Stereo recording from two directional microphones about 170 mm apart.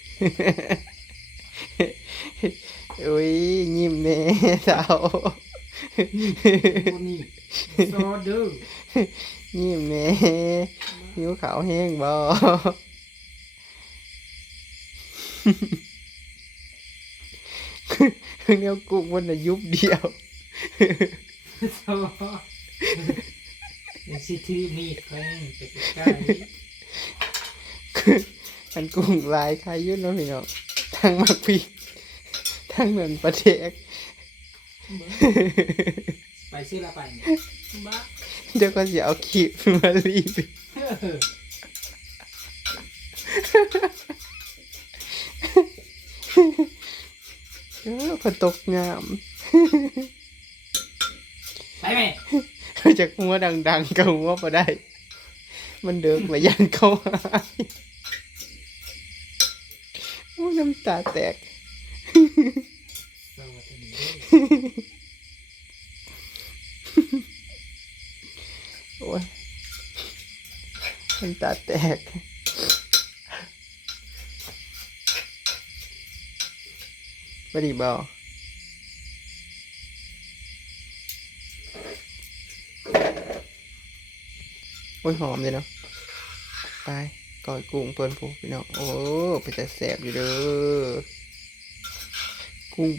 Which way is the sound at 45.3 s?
20° right (ahead or behind).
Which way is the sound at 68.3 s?
15° right (ahead or behind).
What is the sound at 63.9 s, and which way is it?
Insect, 25° right (ahead or behind).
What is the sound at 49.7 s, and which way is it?
Speech, 15° right (ahead or behind).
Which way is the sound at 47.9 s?
10° right (ahead or behind).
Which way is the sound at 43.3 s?
20° right (ahead or behind).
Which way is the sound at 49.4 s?
25° right (ahead or behind).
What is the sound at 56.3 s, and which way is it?
Speech, 25° right (ahead or behind).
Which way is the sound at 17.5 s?
20° right (ahead or behind).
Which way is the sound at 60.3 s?
5° right (ahead or behind).